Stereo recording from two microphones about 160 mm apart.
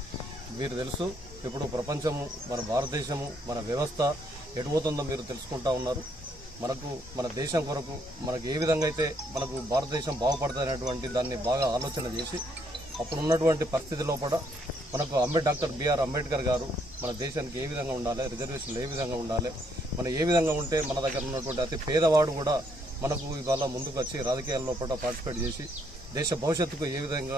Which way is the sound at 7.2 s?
20° right (ahead or behind).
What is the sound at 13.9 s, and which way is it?
Speech, 25° right (ahead or behind).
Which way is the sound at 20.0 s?
20° right (ahead or behind).